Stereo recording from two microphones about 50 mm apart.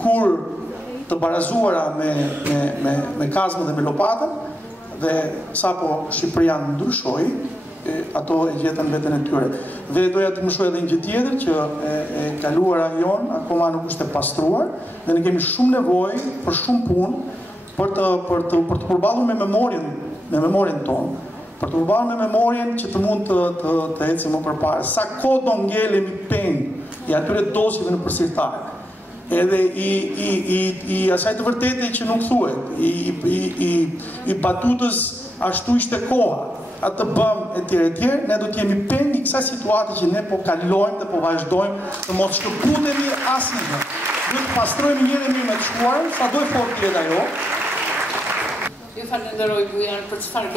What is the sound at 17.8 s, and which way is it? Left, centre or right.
Mantra, left.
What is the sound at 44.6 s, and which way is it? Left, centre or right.
A man's voice, left.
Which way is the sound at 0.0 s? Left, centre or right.
Left.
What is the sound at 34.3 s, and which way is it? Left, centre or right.
A man's voice, left.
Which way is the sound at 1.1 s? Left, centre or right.
Left.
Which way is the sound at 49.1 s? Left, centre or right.
Left.